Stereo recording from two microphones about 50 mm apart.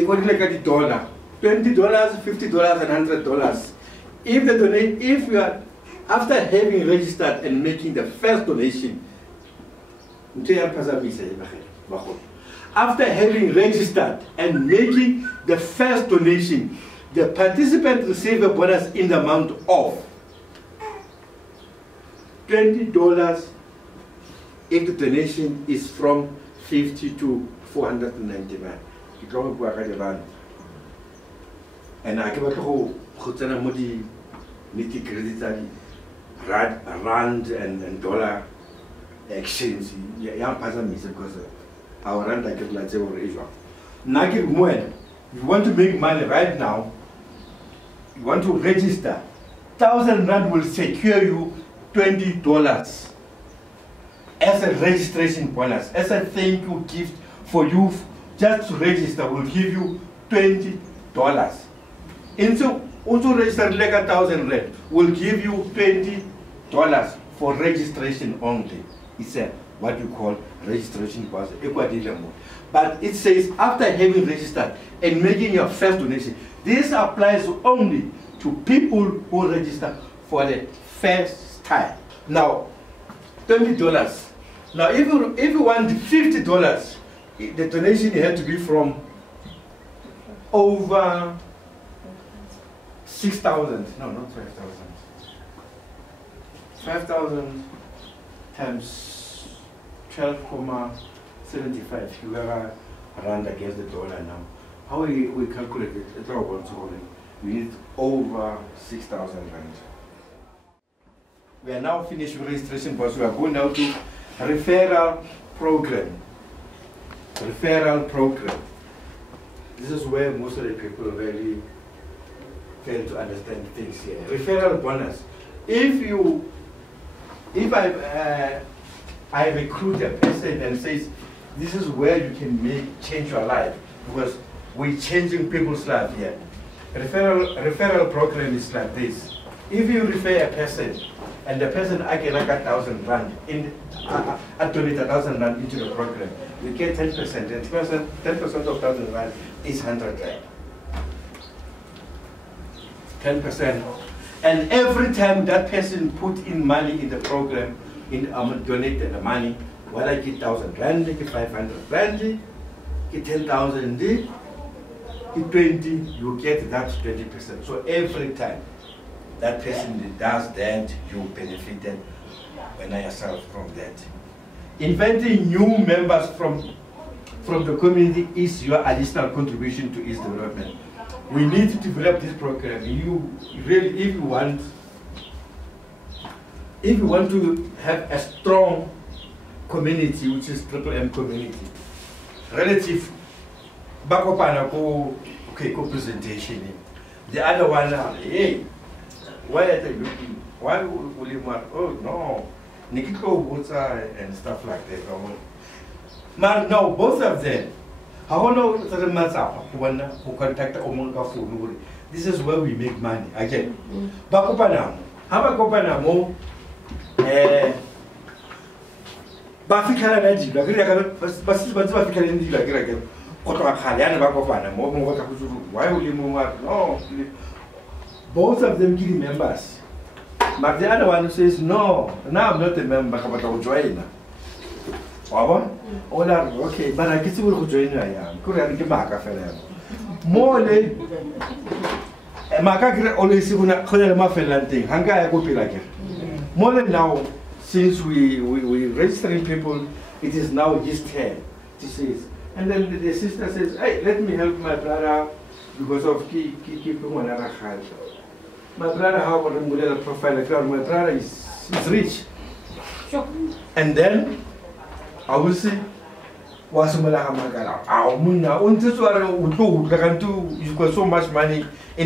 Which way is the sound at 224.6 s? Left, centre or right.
Left.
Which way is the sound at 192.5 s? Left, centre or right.
Centre.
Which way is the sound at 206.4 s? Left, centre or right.
Centre.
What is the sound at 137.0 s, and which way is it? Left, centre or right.
Speech, left.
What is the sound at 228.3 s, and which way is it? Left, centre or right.
A man's voice, left.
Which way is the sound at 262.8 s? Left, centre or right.
Centre.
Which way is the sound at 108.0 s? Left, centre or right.
Centre.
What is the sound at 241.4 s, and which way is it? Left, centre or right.
Dishes, centre.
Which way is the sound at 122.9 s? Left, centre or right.
Centre.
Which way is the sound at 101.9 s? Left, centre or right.
Centre.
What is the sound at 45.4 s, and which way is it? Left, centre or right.
A man's voice, left.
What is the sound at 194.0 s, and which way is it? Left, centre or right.
A man's voice, centre.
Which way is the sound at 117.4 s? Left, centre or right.
Left.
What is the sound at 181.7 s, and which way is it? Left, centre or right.
A man's voice, left.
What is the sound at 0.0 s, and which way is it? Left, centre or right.
A man's voice, left.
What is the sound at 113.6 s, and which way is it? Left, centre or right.
Speech, centre.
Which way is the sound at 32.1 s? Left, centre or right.
Centre.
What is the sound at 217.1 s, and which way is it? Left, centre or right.
A man's voice, left.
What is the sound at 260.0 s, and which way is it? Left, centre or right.
A man's voice, left.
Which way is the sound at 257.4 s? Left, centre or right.
Centre.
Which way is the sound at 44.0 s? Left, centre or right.
Left.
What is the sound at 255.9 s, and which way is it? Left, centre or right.
A man's voice, left.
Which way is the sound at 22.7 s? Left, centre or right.
Centre.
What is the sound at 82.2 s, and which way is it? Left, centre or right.
A man's voice, centre.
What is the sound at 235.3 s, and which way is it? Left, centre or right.
Speech, left.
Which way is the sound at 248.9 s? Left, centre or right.
Left.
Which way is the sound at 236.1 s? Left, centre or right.
Left.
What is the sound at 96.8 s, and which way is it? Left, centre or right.
A man's voice, left.